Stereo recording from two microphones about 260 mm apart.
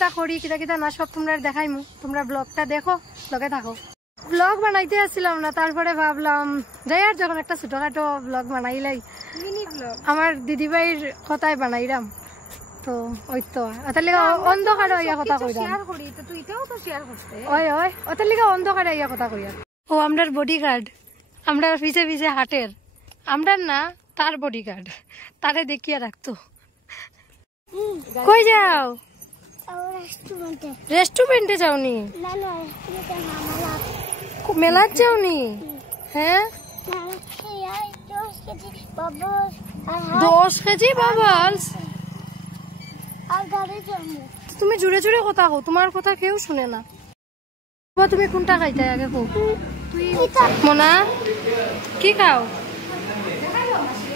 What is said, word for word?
তা করি কিতা কিতা না সব তোমরা দেখাইমু তোমরা ব্লগটা দেখো লগে থাকো ব্লগ বানাইতে আসছিলাম না তারপরে ভাবলাম যাই আর যখন একটা ছোটখাটো ব্লগ বানাইলাই মিনি ব্লগ আমার দিদিভাইর কথাই বানাইলাম তো ওই তো তাহলে অন্ধকারে ইয়া কথা কইরাম শেয়ার করি তো তুই এটাও তো শেয়ার করতে ওই ওই তাহলে অন্ধকারে ইয়া কথা কইয়া ও আমরার বডিগার্ড আমরা পিছে পিছে হাটের আমরার না তার বডিগার্ড তারে দেখিয়া রাখতো কই যাও রেস্টুরেন্টে রেস্টুরেন্টে যাওনি না না রেস্টুরেন্টে মামা মেলা যাওনি হ্যাঁ দশ কেজি বাবলস আর গাড়ি যাবো তুমি জোরে জোরে কথা কও তোমার কথা কেউ শুনে না বাবা তুমি কোনটা খাইতে আগে কও তুই মনা কি খাও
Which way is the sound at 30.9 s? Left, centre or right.
Centre.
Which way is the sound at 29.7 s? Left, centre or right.
Centre.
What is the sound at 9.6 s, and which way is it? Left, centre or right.
Speech, centre.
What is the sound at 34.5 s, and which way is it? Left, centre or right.
A woman's voice, centre.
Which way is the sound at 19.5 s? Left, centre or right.
Centre.